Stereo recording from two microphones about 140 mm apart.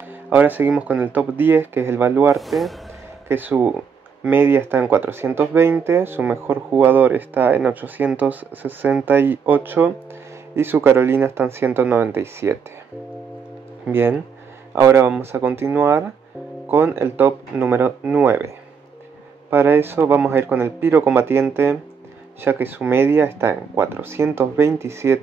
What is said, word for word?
Ahora seguimos con el top diez, que es el Baluarte, que su media está en cuatrocientos veinte, su mejor jugador está en ochocientos sesenta y ocho y su Carolina está en ciento noventa y siete. Bien, ahora vamos a continuar con el top número nueve. Para eso vamos a ir con el Pirocombatiente, ya que su media está en cuatrocientos veintisiete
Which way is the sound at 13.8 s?
15° right (ahead or behind).